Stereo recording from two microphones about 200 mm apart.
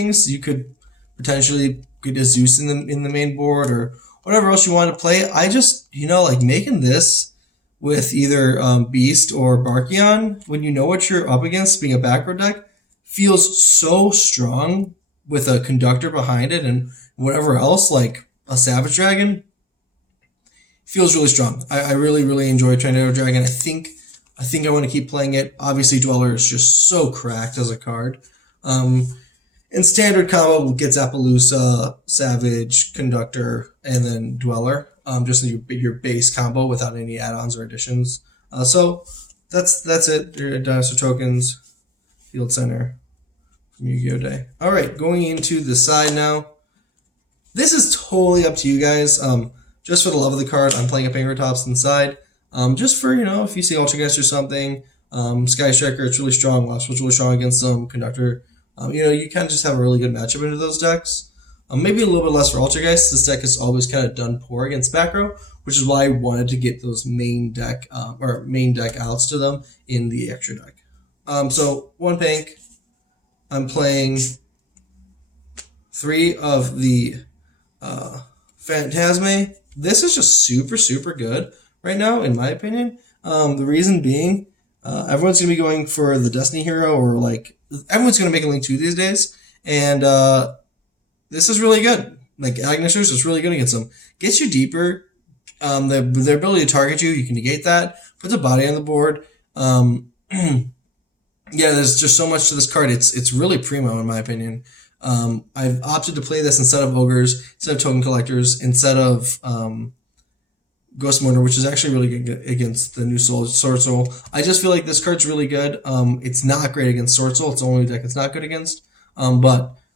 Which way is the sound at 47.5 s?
60° left (ahead or behind).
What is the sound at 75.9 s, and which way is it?
Speech, 60° left (ahead or behind).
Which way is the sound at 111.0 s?
55° left (ahead or behind).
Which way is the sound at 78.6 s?
55° left (ahead or behind).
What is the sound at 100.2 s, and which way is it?
Throat clearing, 55° left (ahead or behind).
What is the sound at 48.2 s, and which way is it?
Speech, 55° left (ahead or behind).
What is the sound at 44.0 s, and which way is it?
Speech, 60° left (ahead or behind).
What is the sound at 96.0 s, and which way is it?
Speech, 60° left (ahead or behind).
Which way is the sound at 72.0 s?
60° left (ahead or behind).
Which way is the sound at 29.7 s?
60° left (ahead or behind).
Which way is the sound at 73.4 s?
60° left (ahead or behind).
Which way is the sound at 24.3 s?
55° left (ahead or behind).